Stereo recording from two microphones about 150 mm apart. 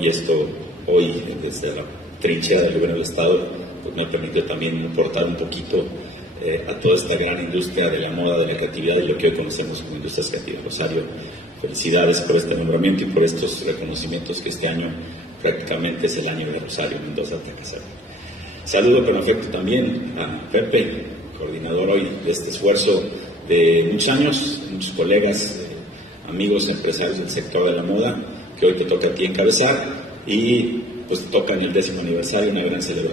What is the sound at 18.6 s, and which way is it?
A man's voice, 50° right (ahead or behind).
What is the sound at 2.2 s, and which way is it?
A man's voice, 55° right (ahead or behind).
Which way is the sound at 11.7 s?
55° right (ahead or behind).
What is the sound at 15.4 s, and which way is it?
A man's voice, 50° right (ahead or behind).